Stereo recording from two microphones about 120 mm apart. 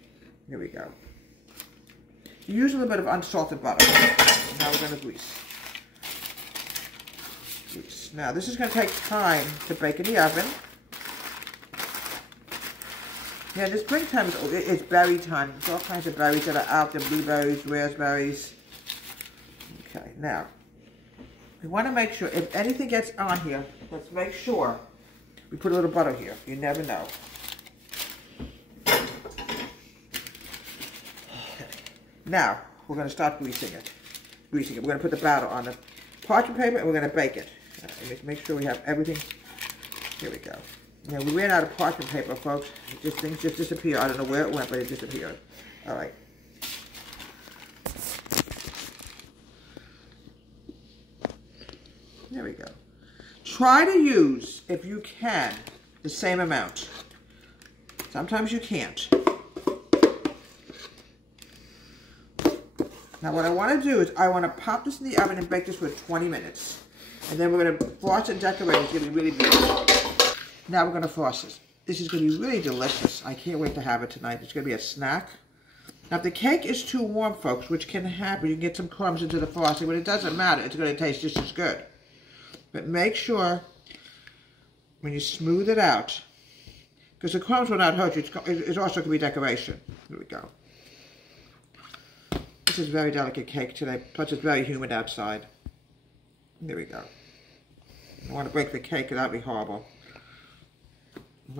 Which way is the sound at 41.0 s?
5° left (ahead or behind).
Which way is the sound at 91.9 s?
10° right (ahead or behind).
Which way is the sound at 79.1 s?
5° left (ahead or behind).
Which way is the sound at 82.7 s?
5° right (ahead or behind).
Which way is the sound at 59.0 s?
10° left (ahead or behind).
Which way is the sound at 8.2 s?
5° right (ahead or behind).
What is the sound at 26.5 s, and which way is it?
Speech, 15° left (ahead or behind).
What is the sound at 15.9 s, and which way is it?
Speech, 35° right (ahead or behind).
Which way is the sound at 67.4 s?
15° right (ahead or behind).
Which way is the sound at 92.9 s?
35° right (ahead or behind).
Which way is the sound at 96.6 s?
10° right (ahead or behind).